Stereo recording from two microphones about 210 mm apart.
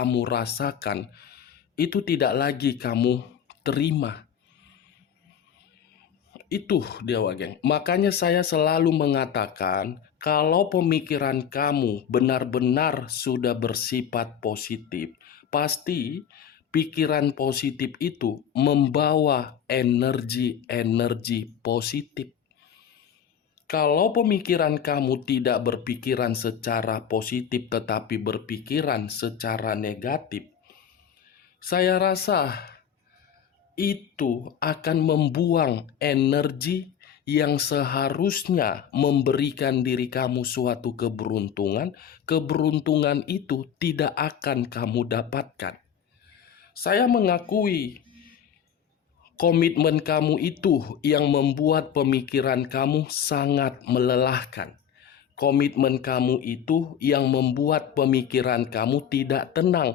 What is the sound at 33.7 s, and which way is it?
Speech, 45° left (ahead or behind).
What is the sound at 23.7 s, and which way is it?
Speech, 45° left (ahead or behind).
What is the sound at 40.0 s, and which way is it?
Speech, 45° left (ahead or behind).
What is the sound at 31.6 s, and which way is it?
Speech, 45° left (ahead or behind).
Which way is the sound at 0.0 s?
55° left (ahead or behind).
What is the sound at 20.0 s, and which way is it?
Speech, 50° left (ahead or behind).